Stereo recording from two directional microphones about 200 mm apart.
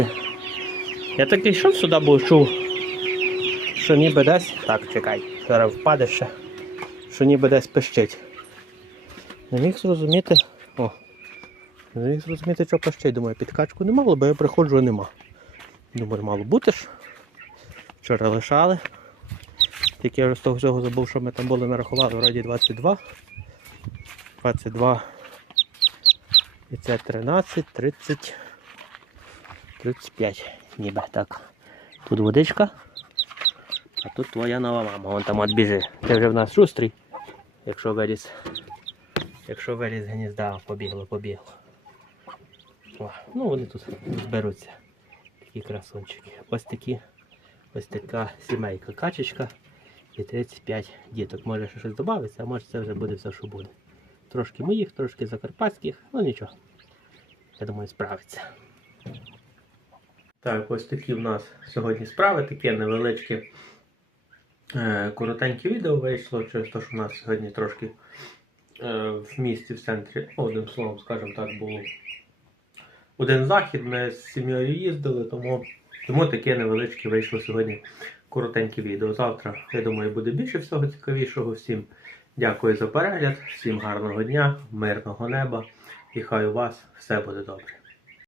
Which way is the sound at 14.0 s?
25° right (ahead or behind).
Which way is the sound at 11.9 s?
25° right (ahead or behind).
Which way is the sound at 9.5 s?
20° right (ahead or behind).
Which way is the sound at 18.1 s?
35° right (ahead or behind).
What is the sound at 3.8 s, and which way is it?
Speech, 15° right (ahead or behind).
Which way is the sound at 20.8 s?
40° right (ahead or behind).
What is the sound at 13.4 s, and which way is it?
Speech, 45° right (ahead or behind).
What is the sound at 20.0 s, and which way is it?
Speech, 25° right (ahead or behind).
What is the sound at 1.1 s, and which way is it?
Speech, 10° right (ahead or behind).